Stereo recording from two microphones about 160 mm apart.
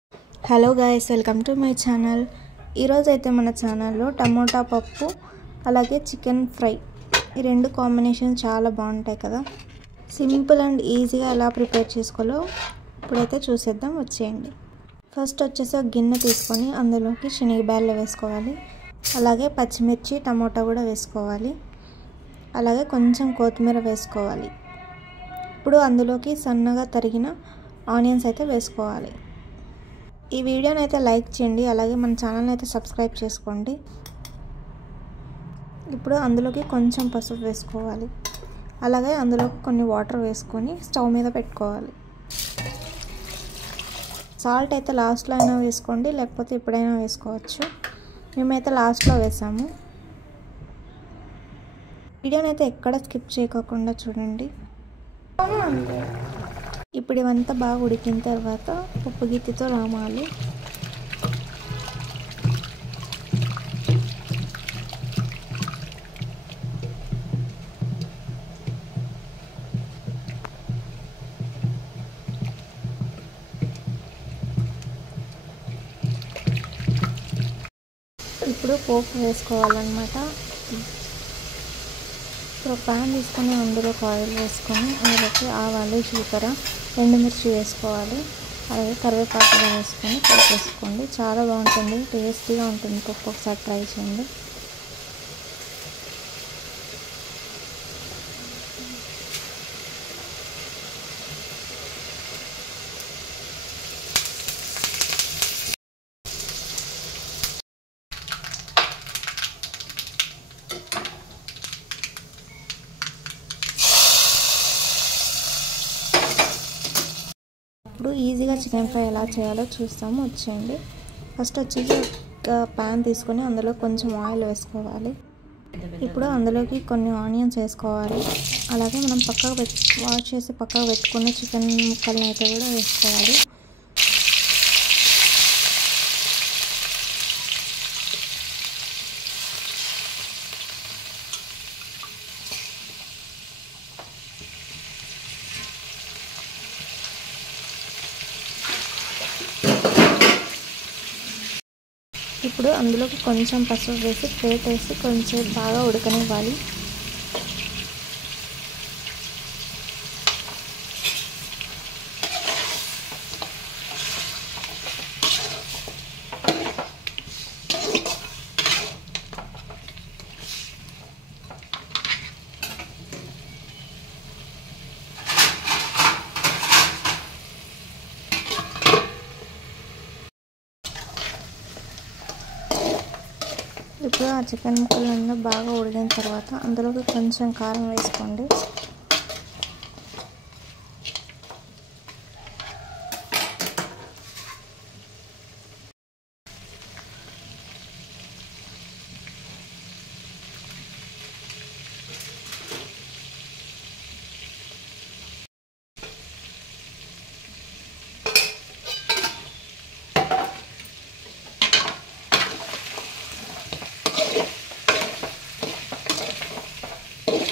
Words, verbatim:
Hello guys, welcome to my channel. ఈరోజు అయితే మన ఛానల్లో టమోటా పప్పు అలాగే చికెన్ ఫ్రై ఈ రెండు కాంబినేషన్ చాలా బాగుంటాయి కదా. సింపుల్ అండ్ ఈజీగా ఎలా ప్రిపేర్ చేసుకోవాలో ఇప్పుడైతే చూసేద్దాం, వచ్చేయండి. ఫస్ట్ వచ్చేసి ఒక గిన్నె తీసుకొని అందులోకి శనగబ్యాళ్ళు వేసుకోవాలి, అలాగే పచ్చిమిర్చి టమోటా కూడా వేసుకోవాలి, అలాగే కొంచెం కొత్తిమీర వేసుకోవాలి. ఇప్పుడు అందులోకి సన్నగా తరిగిన ఆనియన్స్ అయితే వేసుకోవాలి. ఈ వీడియోని అయితే లైక్ చేయండి, అలాగే మన ఛానల్ని అయితే సబ్స్క్రైబ్ చేసుకోండి. ఇప్పుడు అందులోకి కొంచెం పసుపు వేసుకోవాలి, అలాగే అందులోకి కొన్ని వాటర్ వేసుకొని స్టవ్ మీద పెట్టుకోవాలి. సాల్ట్ అయితే లాస్ట్లో అయినా వేసుకోండి, లేకపోతే ఎప్పుడైనా వేసుకోవచ్చు. మేమైతే లాస్ట్లో వేసాము. వీడియోని అయితే ఎక్కడ స్కిప్ చేయకుండా చూడండి. ఇప్పుడు ఇవంతా బాగా ఉడికిన తర్వాత పప్పు గిత్తితో రామాలి. ఇప్పుడు పోపు వేసుకోవాలన్నమాట. ఇప్పుడు ప్యాన్ తీసుకొని అందులో ఆయిల్ వేసుకొని అందులోకి ఆవాలు, జీలకర్ర, ఎండుమిర్చి వేసుకోవాలి, అలాగే కరివేపాకు వేసుకొని పోపు వేసుకోండి. చాలా బాగుంటుంది, టేస్టీగా ఉంటుంది పప్పు. ఒకసారి ట్రై చేయండి. ఇప్పుడు ఈజీగా చికెన్ ఫ్రై ఎలా చేయాలో చూస్తాము, వచ్చేయండి. ఫస్ట్ వచ్చేసి ఒక ప్యాన్ తీసుకొని అందులో కొంచెం ఆయిల్ వేసుకోవాలి. ఇప్పుడు అందులోకి కొన్ని ఆనియన్స్ వేసుకోవాలి, అలాగే మనం పక్కకు పెట్ వాష్ చేసి పక్కకు పెట్టుకున్న చికెన్ ముక్కల్ని అయితే కూడా వేసుకోవాలి. ఇప్పుడు అందులోకి కొంచెం పసుపు వేసి ప్లేట్ వేసి కొంచెం బాగా ఉడకనివ్వాలి. ఇప్పుడు ఆ చికెన్ ముక్కలన్నీ బాగా ఉడికిన తర్వాత అందులోకి కొంచెం కారం వేసుకోండి.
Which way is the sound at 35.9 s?
20° right (ahead or behind).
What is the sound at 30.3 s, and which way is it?
A woman's voice, 25° right (ahead or behind).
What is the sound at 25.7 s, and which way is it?
A woman's voice, 25° right (ahead or behind).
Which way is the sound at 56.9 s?
30° right (ahead or behind).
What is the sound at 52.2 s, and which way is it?
A woman's voice, 30° right (ahead or behind).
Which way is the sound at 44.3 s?
30° right (ahead or behind).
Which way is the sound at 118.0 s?
30° right (ahead or behind).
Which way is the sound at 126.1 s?
25° right (ahead or behind).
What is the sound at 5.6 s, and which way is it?
A woman's voice, 20° right (ahead or behind).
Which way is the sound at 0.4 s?
40° right (ahead or behind).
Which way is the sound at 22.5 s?
25° right (ahead or behind).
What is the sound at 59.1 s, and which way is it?
A woman's voice, 15° right (ahead or behind).